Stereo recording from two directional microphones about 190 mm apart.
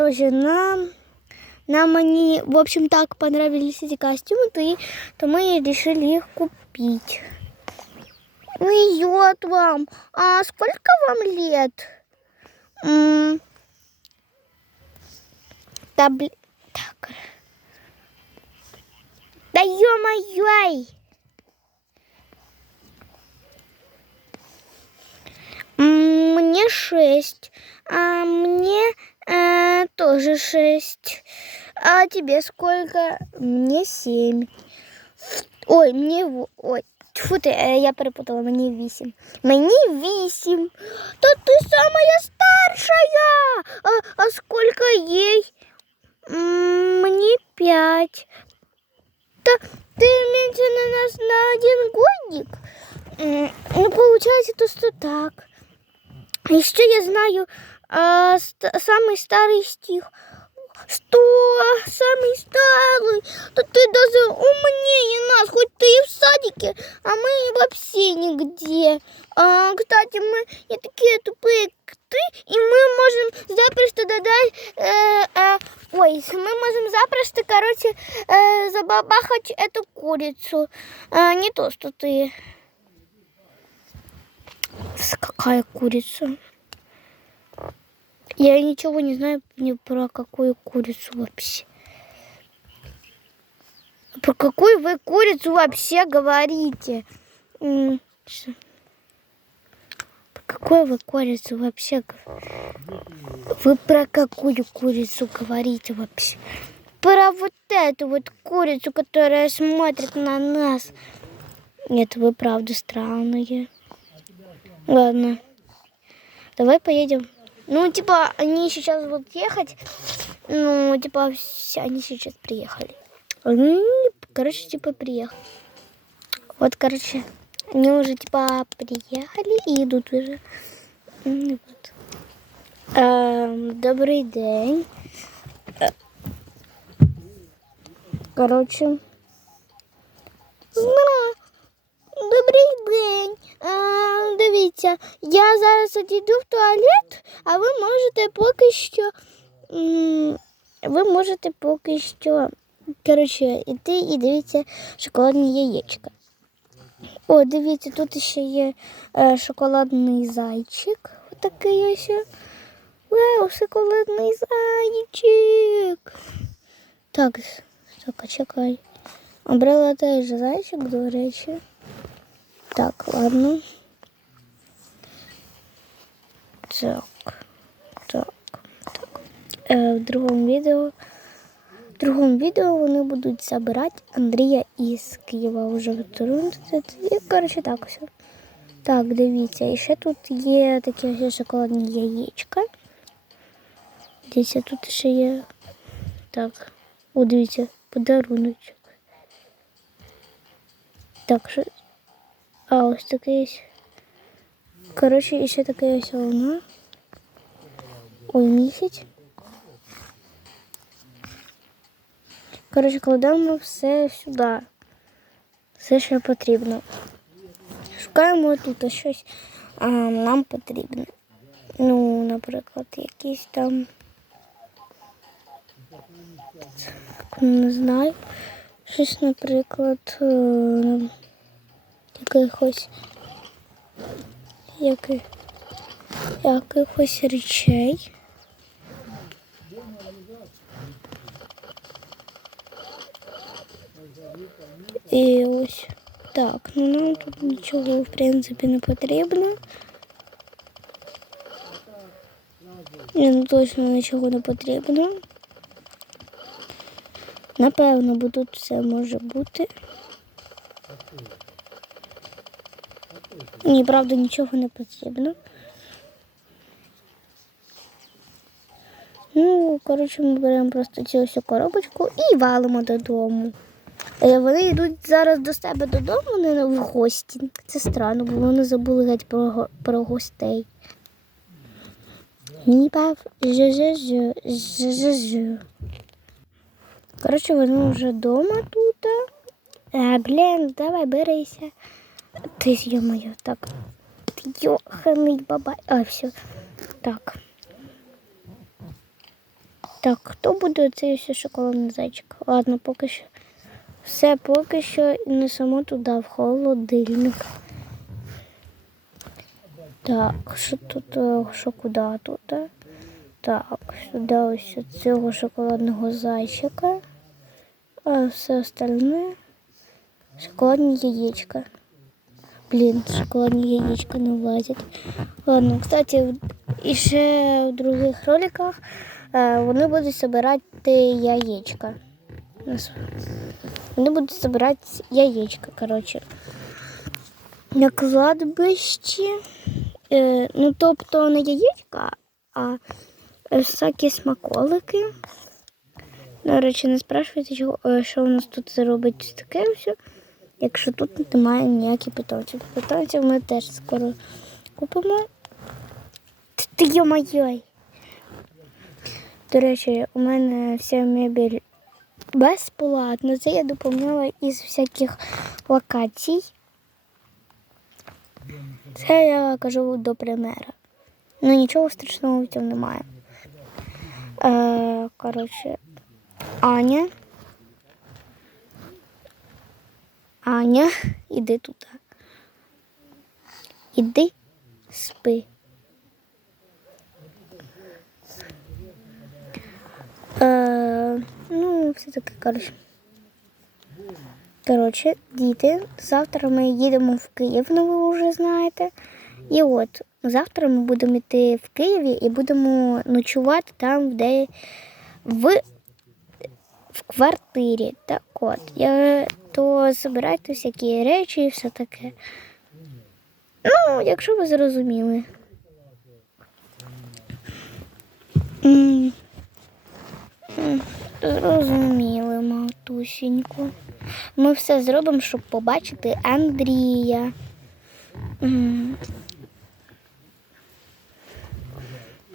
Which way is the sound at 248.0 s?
45° left (ahead or behind).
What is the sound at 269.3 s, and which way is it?
Speech, 30° left (ahead or behind).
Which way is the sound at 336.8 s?
20° left (ahead or behind).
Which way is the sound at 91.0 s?
Centre (ahead or behind).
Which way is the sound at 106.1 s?
15° left (ahead or behind).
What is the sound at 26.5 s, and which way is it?
A child's voice, centre (ahead or behind).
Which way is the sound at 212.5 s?
20° left (ahead or behind).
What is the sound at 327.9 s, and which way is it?
Speech, 25° left (ahead or behind).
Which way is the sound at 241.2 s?
25° left (ahead or behind).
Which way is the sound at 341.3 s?
15° left (ahead or behind).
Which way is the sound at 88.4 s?
Centre (ahead or behind).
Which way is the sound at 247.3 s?
25° left (ahead or behind).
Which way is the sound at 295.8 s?
10° left (ahead or behind).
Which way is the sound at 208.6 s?
20° left (ahead or behind).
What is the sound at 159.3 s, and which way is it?
Speech, 15° left (ahead or behind).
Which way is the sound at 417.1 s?
30° left (ahead or behind).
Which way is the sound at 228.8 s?
25° left (ahead or behind).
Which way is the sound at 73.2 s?
25° left (ahead or behind).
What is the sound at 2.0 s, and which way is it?
A child's voice, 35° left (ahead or behind).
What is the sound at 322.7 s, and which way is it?
Speech, 20° left (ahead or behind).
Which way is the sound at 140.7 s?
20° left (ahead or behind).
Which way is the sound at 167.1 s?
20° left (ahead or behind).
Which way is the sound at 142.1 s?
25° left (ahead or behind).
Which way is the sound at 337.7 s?
10° left (ahead or behind).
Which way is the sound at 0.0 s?
20° left (ahead or behind).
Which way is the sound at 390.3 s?
Centre (ahead or behind).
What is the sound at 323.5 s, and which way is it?
Speech, 30° left (ahead or behind).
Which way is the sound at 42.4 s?
10° left (ahead or behind).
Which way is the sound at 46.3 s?
15° left (ahead or behind).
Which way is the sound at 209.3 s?
10° left (ahead or behind).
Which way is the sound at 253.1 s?
45° left (ahead or behind).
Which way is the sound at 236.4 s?
30° left (ahead or behind).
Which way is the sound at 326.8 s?
40° left (ahead or behind).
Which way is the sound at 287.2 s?
15° left (ahead or behind).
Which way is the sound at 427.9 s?
10° left (ahead or behind).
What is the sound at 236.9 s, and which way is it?
Speech, 45° left (ahead or behind).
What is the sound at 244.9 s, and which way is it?
Speech, 40° left (ahead or behind).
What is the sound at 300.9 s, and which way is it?
Speech, 5° left (ahead or behind).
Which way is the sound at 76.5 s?
10° left (ahead or behind).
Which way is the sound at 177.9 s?
10° left (ahead or behind).